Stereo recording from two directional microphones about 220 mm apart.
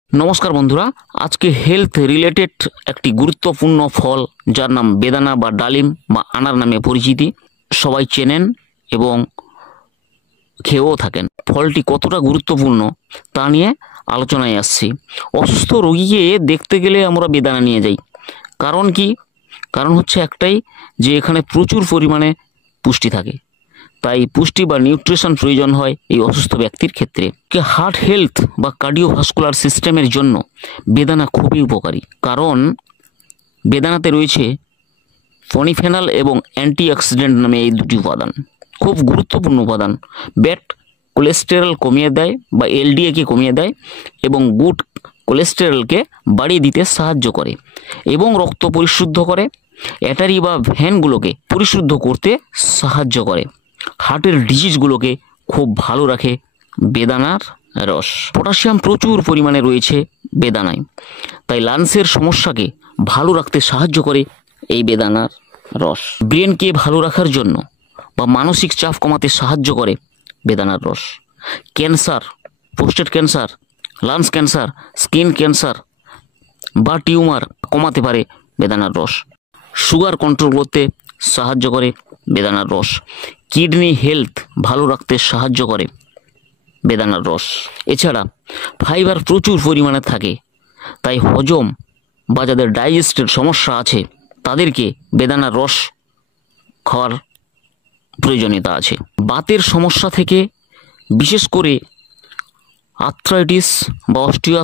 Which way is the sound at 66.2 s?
30° left (ahead or behind).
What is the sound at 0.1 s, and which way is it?
Speech, 35° left (ahead or behind).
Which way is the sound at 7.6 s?
35° left (ahead or behind).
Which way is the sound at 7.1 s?
60° left (ahead or behind).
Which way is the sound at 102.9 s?
30° left (ahead or behind).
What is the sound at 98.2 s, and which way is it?
Speech, 35° left (ahead or behind).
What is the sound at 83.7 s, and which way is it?
Speech, 30° left (ahead or behind).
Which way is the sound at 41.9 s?
30° left (ahead or behind).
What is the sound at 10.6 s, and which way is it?
Speech, 30° left (ahead or behind).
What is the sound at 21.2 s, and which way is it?
Speech, 30° left (ahead or behind).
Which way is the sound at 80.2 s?
40° left (ahead or behind).